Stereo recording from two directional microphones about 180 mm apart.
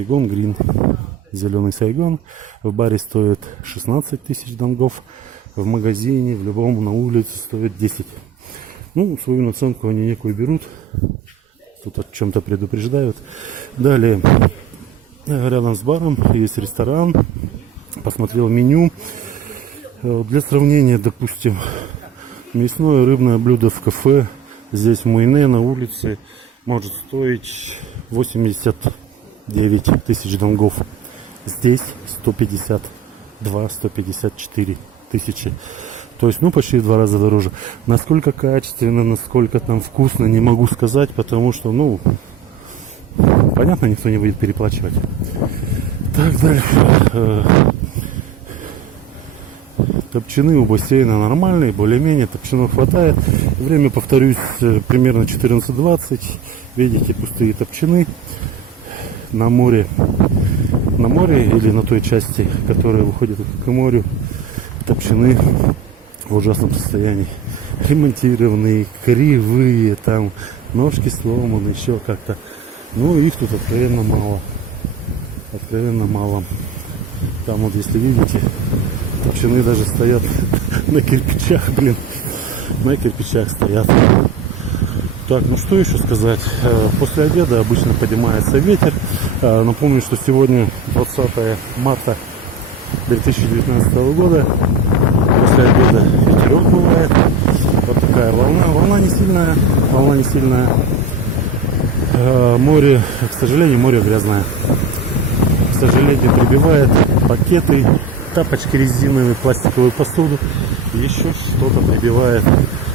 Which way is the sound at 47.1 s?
40° right (ahead or behind).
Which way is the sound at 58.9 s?
50° right (ahead or behind).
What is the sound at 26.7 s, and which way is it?
Speech, 30° right (ahead or behind).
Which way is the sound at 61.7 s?
50° right (ahead or behind).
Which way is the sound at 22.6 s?
45° right (ahead or behind).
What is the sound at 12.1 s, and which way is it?
Speech, 45° right (ahead or behind).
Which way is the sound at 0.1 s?
35° right (ahead or behind).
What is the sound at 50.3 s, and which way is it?
Speech, 45° right (ahead or behind).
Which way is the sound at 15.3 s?
40° right (ahead or behind).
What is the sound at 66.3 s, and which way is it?
Speech, 55° right (ahead or behind).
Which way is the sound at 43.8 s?
50° right (ahead or behind).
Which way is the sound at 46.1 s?
55° right (ahead or behind).